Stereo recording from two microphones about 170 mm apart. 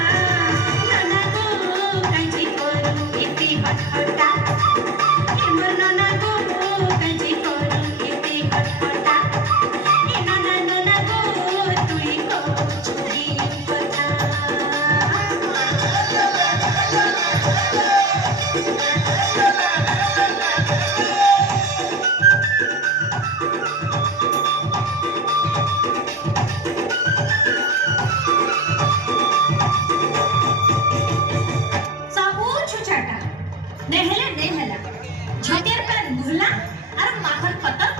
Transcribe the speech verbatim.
नेहले नेहला झोटेर पर मुहला और माखन पतक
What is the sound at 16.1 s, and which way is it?
Music, 20° right (ahead or behind).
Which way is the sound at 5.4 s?
15° right (ahead or behind).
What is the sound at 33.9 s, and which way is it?
Music, 20° right (ahead or behind).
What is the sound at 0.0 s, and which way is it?
Music, 15° right (ahead or behind).